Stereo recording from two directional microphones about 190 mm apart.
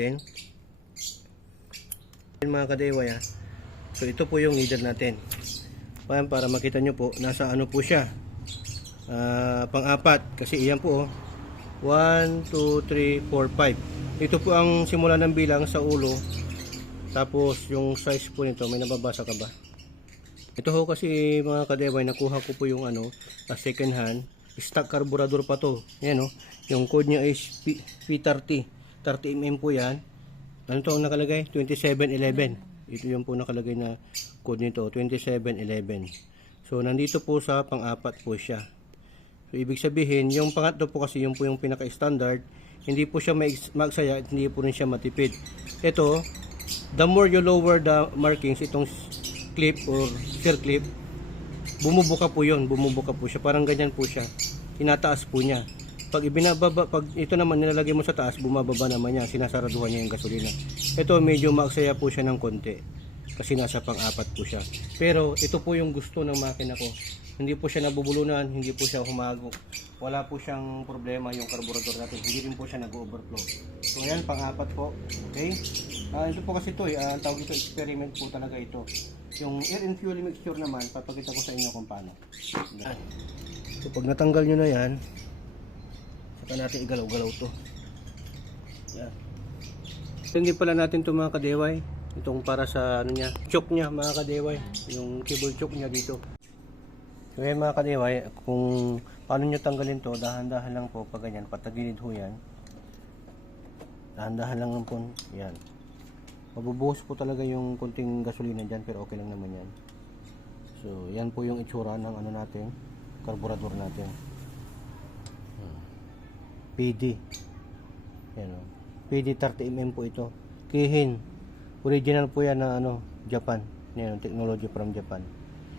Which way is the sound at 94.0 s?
10° left (ahead or behind).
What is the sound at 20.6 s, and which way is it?
Speech, 45° left (ahead or behind).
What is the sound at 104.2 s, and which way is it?
Speech, 15° left (ahead or behind).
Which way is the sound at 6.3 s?
40° left (ahead or behind).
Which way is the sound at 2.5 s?
65° left (ahead or behind).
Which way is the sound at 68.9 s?
35° left (ahead or behind).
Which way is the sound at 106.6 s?
20° left (ahead or behind).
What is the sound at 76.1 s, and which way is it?
Speech, 20° left (ahead or behind).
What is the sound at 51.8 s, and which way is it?
A man's voice, 35° left (ahead or behind).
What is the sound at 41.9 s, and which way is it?
A man's voice, 35° left (ahead or behind).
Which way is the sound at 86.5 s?
50° left (ahead or behind).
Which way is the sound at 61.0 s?
40° left (ahead or behind).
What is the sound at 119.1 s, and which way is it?
A man's voice, 20° left (ahead or behind).